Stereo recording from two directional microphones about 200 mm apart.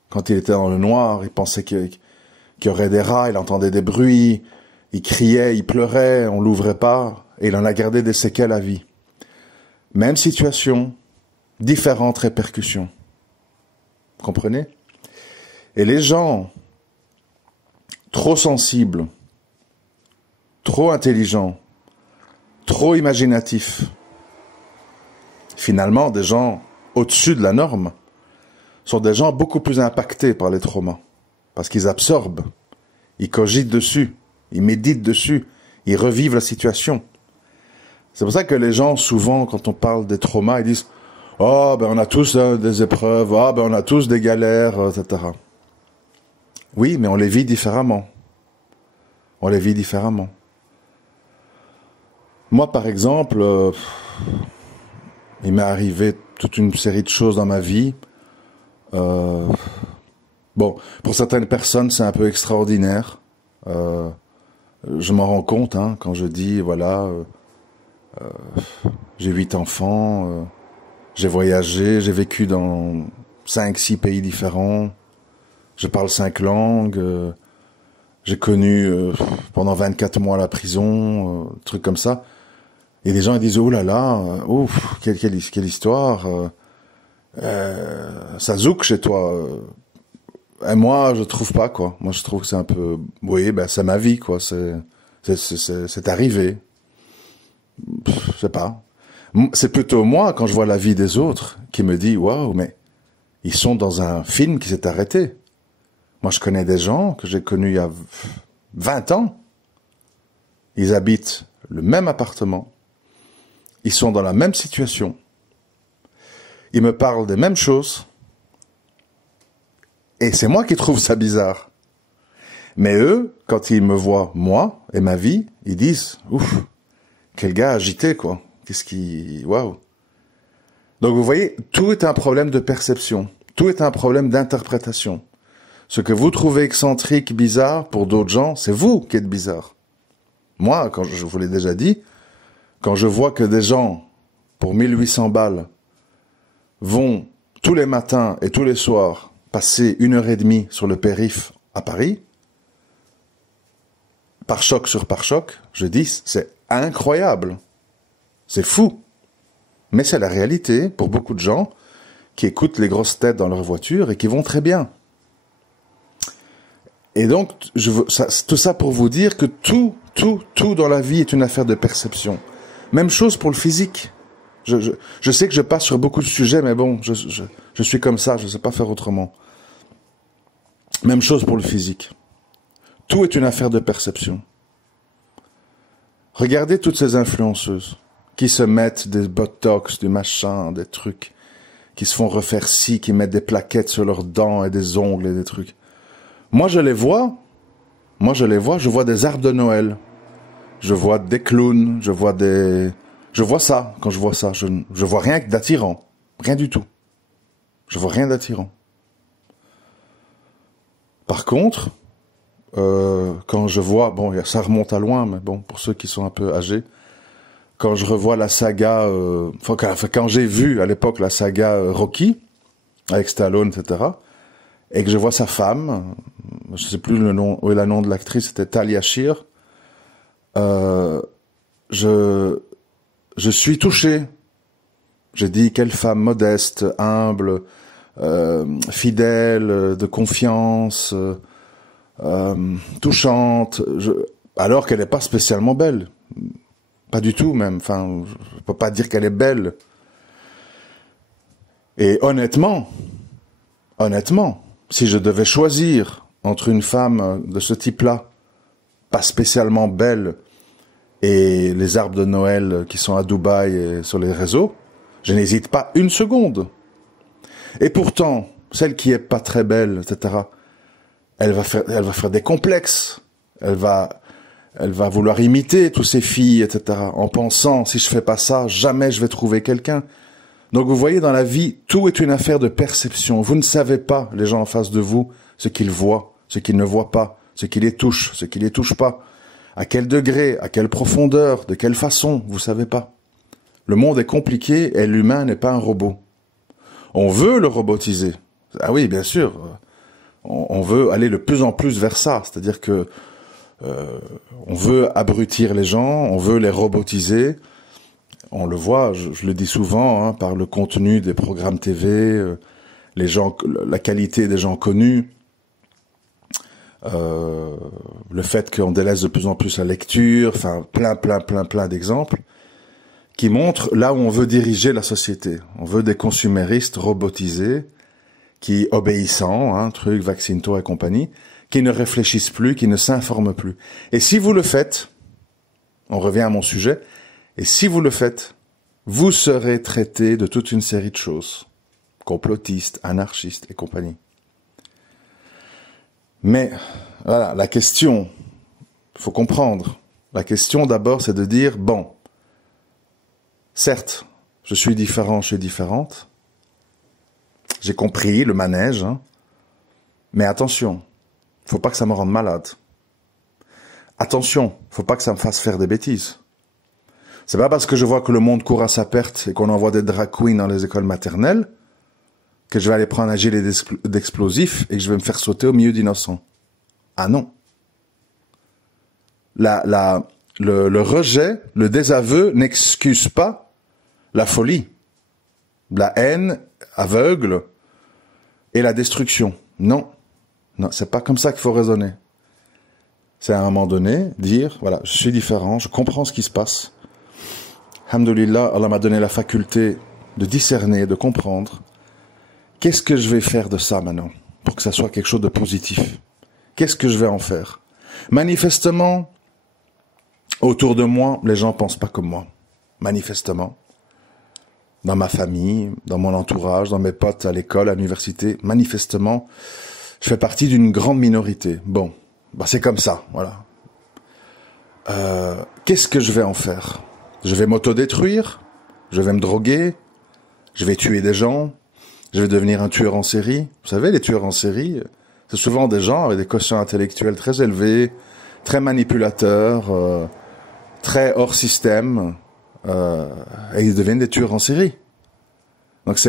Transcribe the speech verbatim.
Quand il était dans le noir, il pensait qu'il y aurait des rats, il entendait des bruits, il criait, il pleurait, on l'ouvrait pas, et il en a gardé des séquelles à vie. Même situation, différentes répercussions. Vous comprenez? Et les gens trop sensibles, trop intelligents, trop imaginatifs, finalement des gens au-dessus de la norme, sont des gens beaucoup plus impactés par les traumas. Parce qu'ils absorbent, ils cogitent dessus, ils méditent dessus, ils revivent la situation. C'est pour ça que les gens, souvent, quand on parle des traumas, ils disent « Oh, ben on a tous hein, des épreuves, ah, ben on a tous des galères, et cetera » Oui, mais on les vit différemment. On les vit différemment. Moi, par exemple, euh, il m'est arrivé toute une série de choses dans ma vie. Euh, bon, pour certaines personnes, c'est un peu extraordinaire. Euh, je m'en rends compte hein, quand je dis, voilà, euh, euh, j'ai huit enfants, euh, j'ai voyagé, j'ai vécu dans cinq, six pays différents, je parle cinq langues, euh, j'ai connu euh, pendant vingt-quatre mois la prison, euh, trucs comme ça. Et les gens ils disent, oh là là, euh, ouf, quelle, quelle, quelle histoire, euh, euh, ça zouk chez toi. Et moi, je trouve pas, quoi. Moi, je trouve que c'est un peu... Oui, ben, c'est ma vie, quoi. C'est, c'est, c'est, c'est arrivé. Pff, je sais pas. C'est plutôt moi, quand je vois la vie des autres, qui me dit, waouh, mais ils sont dans un film qui s'est arrêté. Moi, je connais des gens que j'ai connus il y a vingt ans. Ils habitent le même appartement. Ils sont dans la même situation. Ils me parlent des mêmes choses. Et c'est moi qui trouve ça bizarre. Mais eux, quand ils me voient, moi, et ma vie, ils disent, ouf, quel gars agité, quoi. Qu'est-ce qui... Waouh. Donc vous voyez, tout est un problème de perception. Tout est un problème d'interprétation. Ce que vous trouvez excentrique, bizarre, pour d'autres gens, c'est vous qui êtes bizarre. Moi, quand je vous l'ai déjà dit, quand je vois que des gens, pour mille huit cents balles, vont tous les matins et tous les soirs passer une heure et demie sur le périph' à Paris, par choc sur par choc, je dis, c'est incroyable. C'est fou. Mais c'est la réalité pour beaucoup de gens qui écoutent les grosses têtes dans leur voiture et qui vont très bien. Et donc, je veux, ça, tout ça pour vous dire que tout, tout, tout dans la vie est une affaire de perception. Même chose pour le physique. Je, je, je sais que je passe sur beaucoup de sujets, mais bon, je, je, je suis comme ça, je ne sais pas faire autrement. Même chose pour le physique. Tout est une affaire de perception. Regardez toutes ces influenceuses qui se mettent des botox, du machin, des trucs, qui se font refaire ci, qui mettent des plaquettes sur leurs dents et des ongles et des trucs. Moi, je les vois, moi, je les vois, je vois des arbres de Noël. Je vois des clowns, je vois des... Je vois ça, quand je vois ça. Je, je vois rien d'attirant. Rien du tout. Je vois rien d'attirant. Par contre, euh, quand je vois... Bon, ça remonte à loin, mais bon, pour ceux qui sont un peu âgés, quand je revois la saga... Euh, enfin, quand j'ai vu, à l'époque, la saga Rocky, avec Stallone, et cetera, et que je vois sa femme, je sais plus le nom, oui, le nom de l'actrice, c'était Talia Shire, euh, je... Je suis touché. J'ai dit quelle femme modeste, humble, euh, fidèle, de confiance, euh, touchante, je... alors qu'elle n'est pas spécialement belle. Pas du tout même, enfin, je ne peux pas dire qu'elle est belle. Et honnêtement, honnêtement, si je devais choisir entre une femme de ce type-là, pas spécialement belle, et les arbres de Noël qui sont à Dubaï et sur les réseaux, je n'hésite pas une seconde. Et pourtant, celle qui est pas très belle, et cetera, elle va faire, elle va faire des complexes. Elle va, elle va vouloir imiter toutes ces filles, et cetera, en pensant, si je fais pas ça, jamais je vais trouver quelqu'un. Donc vous voyez, dans la vie, tout est une affaire de perception. Vous ne savez pas, les gens en face de vous, ce qu'ils voient, ce qu'ils ne voient pas, ce qui les touche, ce qui les touche pas. À quel degré, à quelle profondeur, de quelle façon, vous savez pas. Le monde est compliqué et l'humain n'est pas un robot. On veut le robotiser. Ah oui, bien sûr. On, on veut aller de plus en plus vers ça. C'est-à-dire que euh, on veut abrutir les gens, on veut les robotiser. On le voit, je, je le dis souvent, hein, par le contenu des programmes T V, euh, les gens, la qualité des gens connus, euh, le fait qu'on délaisse de plus en plus la lecture, enfin plein, plein, plein, plein d'exemples qui montrent là où on veut diriger la société. On veut des consuméristes robotisés, qui obéissants, hein, truc, vaccine-toi et compagnie, qui ne réfléchissent plus, qui ne s'informent plus. Et si vous le faites, on revient à mon sujet, et si vous le faites, vous serez traité de toute une série de choses, complotistes, anarchistes et compagnie. Mais, voilà, la question, il faut comprendre, la question d'abord c'est de dire, bon, certes, je suis différent, je suis différente, j'ai compris le manège, hein, mais attention, il ne faut pas que ça me rende malade. Attention, il ne faut pas que ça me fasse faire des bêtises. C'est pas parce que je vois que le monde court à sa perte et qu'on envoie des drag queens dans les écoles maternelles que je vais aller prendre un gilet d'explosifs et que je vais me faire sauter au milieu d'innocents. Ah non. La, la, le, le rejet, le désaveu n'excuse pas la folie, la haine aveugle et la destruction. Non. Non, c'est pas comme ça qu'il faut raisonner. C'est à un moment donné dire, voilà, je suis différent, je comprends ce qui se passe. Alhamdoulilah, Allah m'a donné la faculté de discerner, de comprendre. Qu'est-ce que je vais faire de ça maintenant pour que ça soit quelque chose de positif? Qu'est-ce que je vais en faire? Manifestement, autour de moi, les gens pensent pas comme moi. Manifestement. Dans ma famille, dans mon entourage, dans mes potes à l'école, à l'université, manifestement, je fais partie d'une grande minorité. Bon, bah c'est comme ça, voilà. Euh, qu'est-ce que je vais en faire? Je vais m'autodétruire, je vais me droguer, je vais tuer des gens, je vais devenir un tueur en série. Vous savez, les tueurs en série, c'est souvent des gens avec des quotients intellectuels très élevés, très manipulateurs, euh, très hors système, euh, et ils deviennent des tueurs en série. Donc c'est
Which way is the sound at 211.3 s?
25° left (ahead or behind).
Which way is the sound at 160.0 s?
20° left (ahead or behind).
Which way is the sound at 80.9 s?
35° left (ahead or behind).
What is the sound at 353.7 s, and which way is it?
Speech, 20° left (ahead or behind).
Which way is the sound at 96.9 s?
35° left (ahead or behind).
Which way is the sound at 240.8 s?
25° left (ahead or behind).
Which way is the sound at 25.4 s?
20° left (ahead or behind).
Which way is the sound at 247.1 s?
25° left (ahead or behind).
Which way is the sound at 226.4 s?
35° left (ahead or behind).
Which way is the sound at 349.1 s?
25° left (ahead or behind).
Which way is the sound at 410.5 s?
25° left (ahead or behind).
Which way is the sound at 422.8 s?
25° left (ahead or behind).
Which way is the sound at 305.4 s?
25° left (ahead or behind).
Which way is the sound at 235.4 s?
20° left (ahead or behind).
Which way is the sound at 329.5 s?
30° left (ahead or behind).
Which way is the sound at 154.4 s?
25° left (ahead or behind).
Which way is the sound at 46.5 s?
20° left (ahead or behind).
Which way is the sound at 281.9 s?
30° left (ahead or behind).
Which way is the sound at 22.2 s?
20° left (ahead or behind).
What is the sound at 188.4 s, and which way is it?
Speech, 25° left (ahead or behind).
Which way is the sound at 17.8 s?
20° left (ahead or behind).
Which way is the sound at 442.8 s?
25° left (ahead or behind).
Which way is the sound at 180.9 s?
25° left (ahead or behind).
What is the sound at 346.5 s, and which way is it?
Speech, 25° left (ahead or behind).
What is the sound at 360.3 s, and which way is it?
Speech, 20° left (ahead or behind).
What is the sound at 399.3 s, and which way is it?
Speech, 25° left (ahead or behind).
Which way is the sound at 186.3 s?
25° left (ahead or behind).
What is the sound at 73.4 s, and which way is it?
Speech, 20° left (ahead or behind).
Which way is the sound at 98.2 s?
25° left (ahead or behind).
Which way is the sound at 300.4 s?
35° left (ahead or behind).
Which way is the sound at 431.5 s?
35° left (ahead or behind).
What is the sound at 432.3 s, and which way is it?
Speech, 25° left (ahead or behind).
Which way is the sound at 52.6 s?
20° left (ahead or behind).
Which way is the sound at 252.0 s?
20° left (ahead or behind).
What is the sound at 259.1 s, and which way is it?
A man's voice, 20° left (ahead or behind).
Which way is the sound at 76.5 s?
35° left (ahead or behind).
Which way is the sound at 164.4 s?
20° left (ahead or behind).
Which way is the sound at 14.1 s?
25° left (ahead or behind).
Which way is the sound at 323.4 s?
35° left (ahead or behind).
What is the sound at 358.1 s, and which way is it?
Speech, 15° left (ahead or behind).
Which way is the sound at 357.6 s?
20° left (ahead or behind).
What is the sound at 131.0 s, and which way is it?
Speech, 20° left (ahead or behind).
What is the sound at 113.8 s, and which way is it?
Speech, 20° left (ahead or behind).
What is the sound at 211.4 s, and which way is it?
Speech, 25° left (ahead or behind).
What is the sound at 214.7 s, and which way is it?
Speech, 30° left (ahead or behind).